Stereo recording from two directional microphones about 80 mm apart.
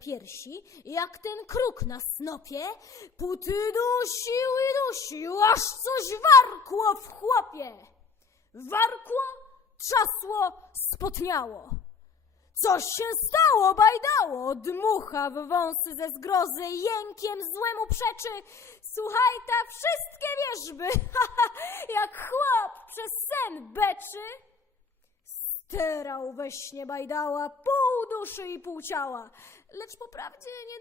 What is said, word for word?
piersi, jak ten kruk na snopie, puty dusił i dusił, aż coś warkło w chłopie. Warkło, trzasło, spotniało. Coś się stało, bajdało, dmucha w wąsy ze zgrozy, jękiem złemu przeczy. Słuchaj ta wszystkie wierzby, jak chłop przez sen beczy. Sterał we śnie bajdała, pół duszy i pół ciała, lecz po prawdzie nie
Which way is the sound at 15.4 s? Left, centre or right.
Left.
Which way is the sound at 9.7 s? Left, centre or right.
Left.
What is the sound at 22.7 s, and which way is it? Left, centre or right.
A woman's voice, left.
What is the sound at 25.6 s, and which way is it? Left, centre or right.
Music, left.